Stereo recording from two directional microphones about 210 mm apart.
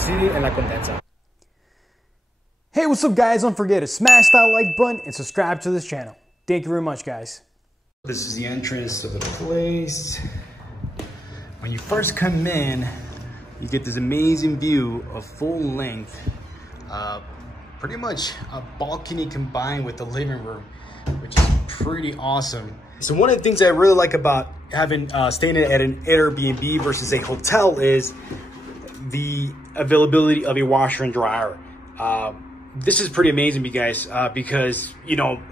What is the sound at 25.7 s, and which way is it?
Speech, 15° left (ahead or behind).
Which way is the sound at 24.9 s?
25° left (ahead or behind).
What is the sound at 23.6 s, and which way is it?
Speech, 15° left (ahead or behind).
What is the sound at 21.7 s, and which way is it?
A man's voice, 25° left (ahead or behind).